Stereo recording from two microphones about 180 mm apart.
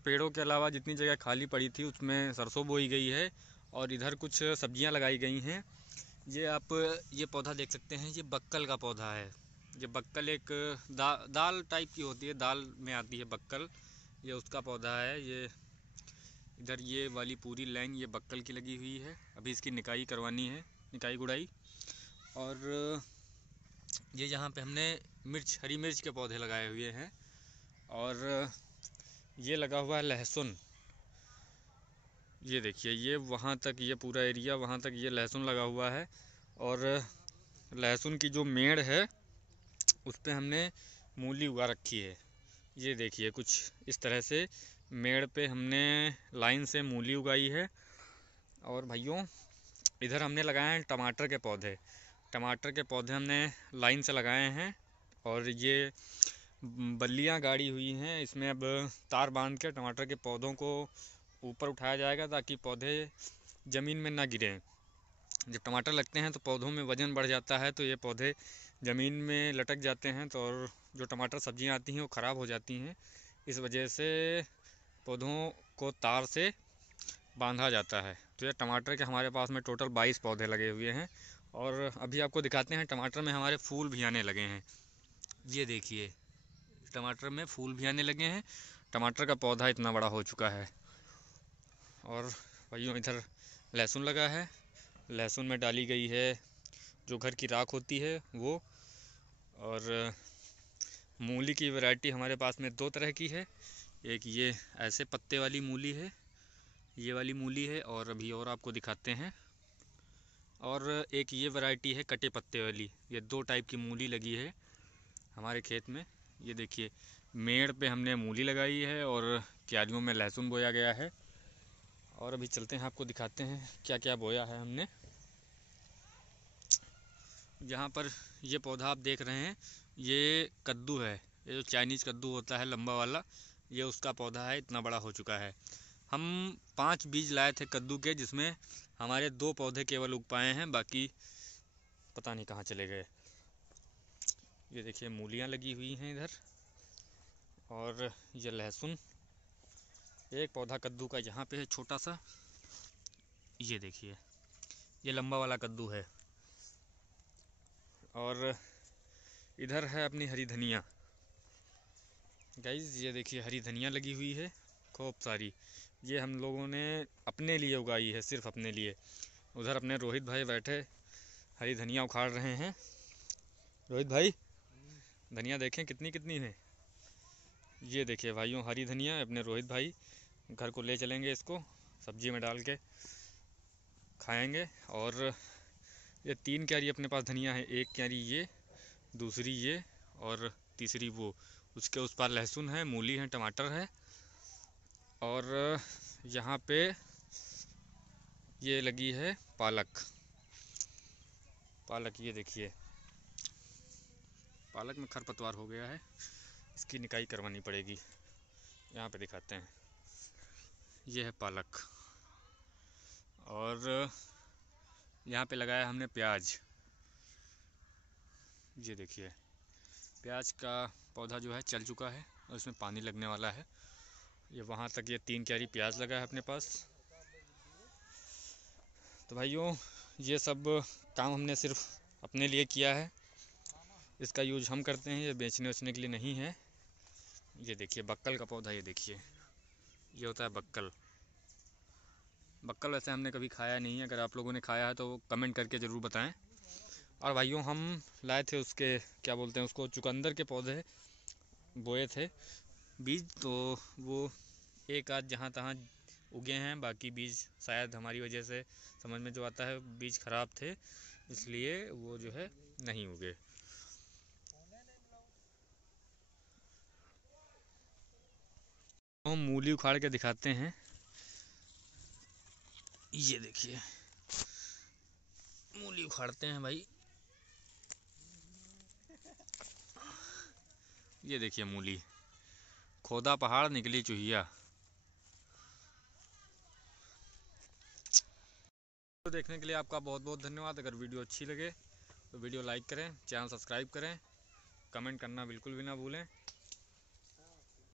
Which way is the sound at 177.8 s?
5° left (ahead or behind).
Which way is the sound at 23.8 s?
Centre (ahead or behind).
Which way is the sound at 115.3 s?
10° left (ahead or behind).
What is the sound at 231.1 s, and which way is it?
A man's voice, 10° right (ahead or behind).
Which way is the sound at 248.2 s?
Centre (ahead or behind).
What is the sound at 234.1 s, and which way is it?
Speech, 5° left (ahead or behind).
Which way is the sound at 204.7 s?
Centre (ahead or behind).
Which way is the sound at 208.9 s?
5° left (ahead or behind).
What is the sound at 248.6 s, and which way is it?
Speech, 15° left (ahead or behind).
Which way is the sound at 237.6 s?
5° left (ahead or behind).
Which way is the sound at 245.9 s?
Centre (ahead or behind).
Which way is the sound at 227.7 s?
10° left (ahead or behind).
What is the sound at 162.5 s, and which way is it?
Speech, 10° left (ahead or behind).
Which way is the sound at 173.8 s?
20° right (ahead or behind).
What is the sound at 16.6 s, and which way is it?
Speech, 5° left (ahead or behind).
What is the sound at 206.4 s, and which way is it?
Speech, 20° left (ahead or behind).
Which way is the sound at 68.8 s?
15° left (ahead or behind).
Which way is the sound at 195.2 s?
Centre (ahead or behind).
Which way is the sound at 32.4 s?
5° left (ahead or behind).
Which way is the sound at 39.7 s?
15° left (ahead or behind).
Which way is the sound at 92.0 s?
5° left (ahead or behind).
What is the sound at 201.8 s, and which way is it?
Speech, 5° left (ahead or behind).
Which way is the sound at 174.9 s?
Centre (ahead or behind).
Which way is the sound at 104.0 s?
Centre (ahead or behind).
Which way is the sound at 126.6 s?
10° left (ahead or behind).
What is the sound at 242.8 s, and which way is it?
Speech, 15° left (ahead or behind).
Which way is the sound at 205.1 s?
10° left (ahead or behind).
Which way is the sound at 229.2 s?
10° left (ahead or behind).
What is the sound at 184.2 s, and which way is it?
Speech, 15° left (ahead or behind).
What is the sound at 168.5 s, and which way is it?
A man's voice, centre (ahead or behind).